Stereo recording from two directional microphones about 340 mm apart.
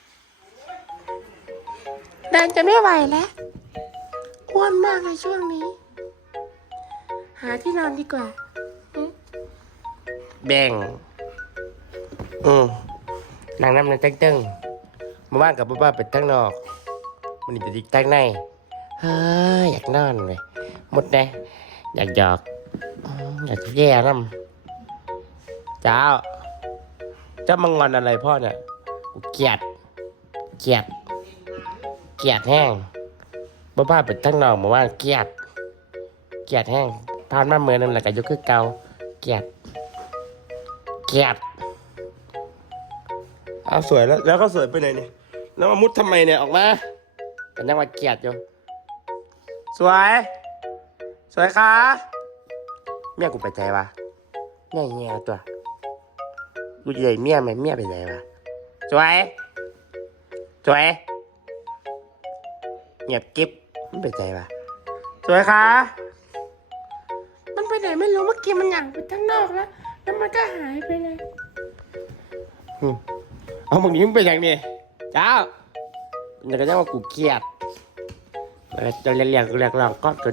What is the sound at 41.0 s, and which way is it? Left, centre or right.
Speech, centre.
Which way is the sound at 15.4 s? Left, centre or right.
Centre.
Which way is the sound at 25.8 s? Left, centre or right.
Centre.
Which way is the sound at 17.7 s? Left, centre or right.
Centre.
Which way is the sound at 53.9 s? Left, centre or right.
Centre.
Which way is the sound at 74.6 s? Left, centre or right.
Centre.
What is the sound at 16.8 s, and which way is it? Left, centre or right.
Music, centre.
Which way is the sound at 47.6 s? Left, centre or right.
Centre.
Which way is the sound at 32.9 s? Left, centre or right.
Centre.